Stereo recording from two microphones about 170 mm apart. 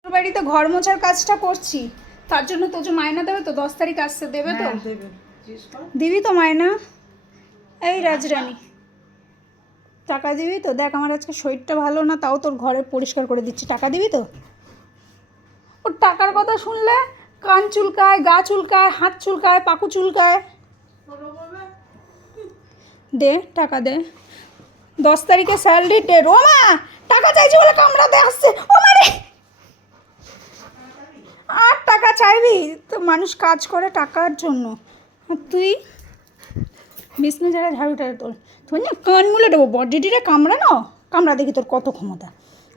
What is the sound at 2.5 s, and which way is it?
A woman's voice, 10° left (ahead or behind).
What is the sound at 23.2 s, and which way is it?
A woman's voice, 45° left (ahead or behind).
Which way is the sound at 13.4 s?
90° left.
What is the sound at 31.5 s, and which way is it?
Speech, 20° left (ahead or behind).